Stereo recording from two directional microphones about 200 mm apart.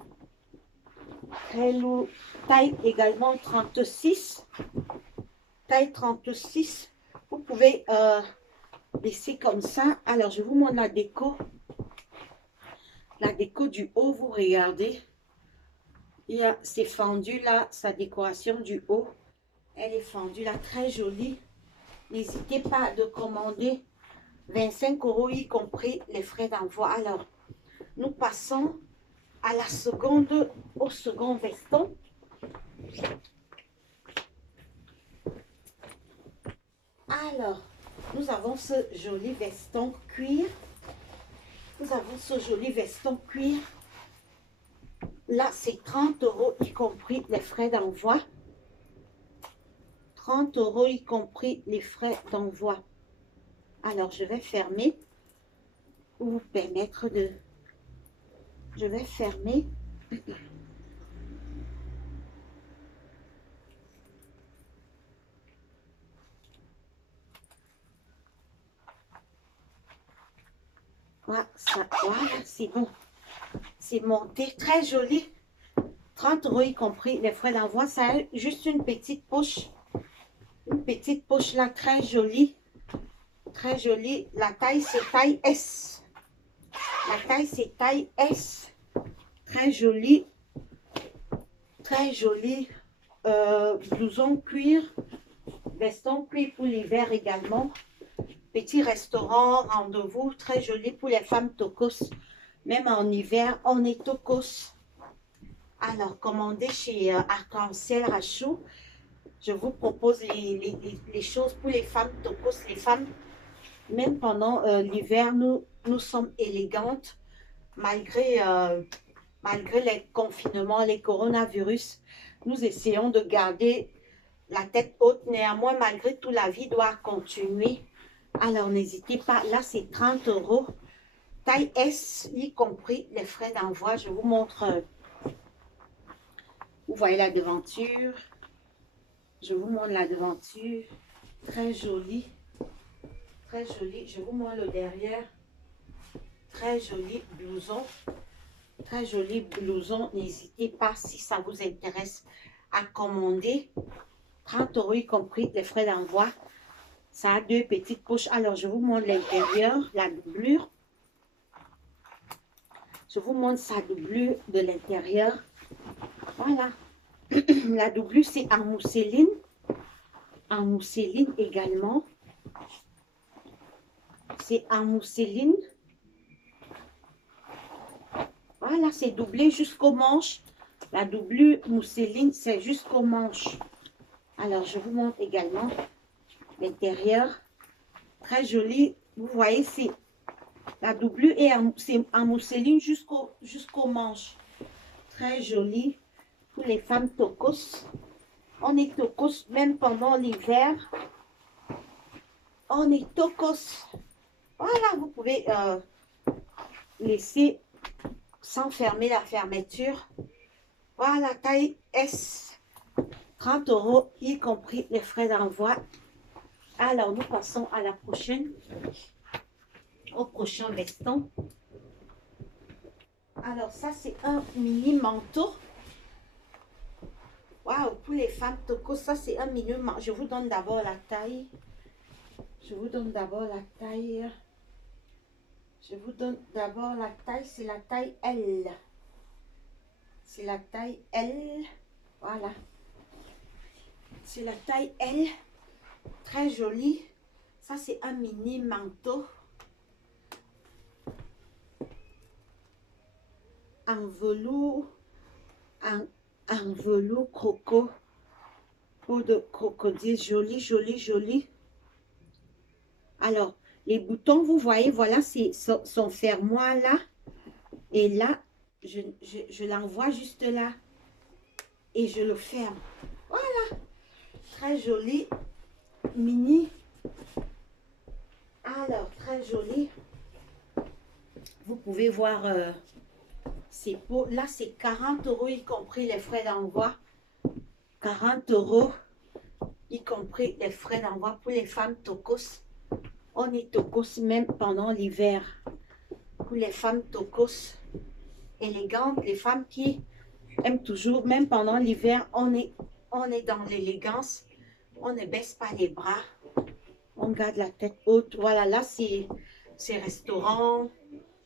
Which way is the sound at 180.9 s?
30° left (ahead or behind).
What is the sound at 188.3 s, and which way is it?
A woman's voice, 30° left (ahead or behind).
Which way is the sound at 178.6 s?
25° left (ahead or behind).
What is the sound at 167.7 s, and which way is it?
A woman's voice, 30° left (ahead or behind).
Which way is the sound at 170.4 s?
35° left (ahead or behind).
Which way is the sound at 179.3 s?
30° left (ahead or behind).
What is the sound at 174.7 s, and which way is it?
Speech, 25° left (ahead or behind).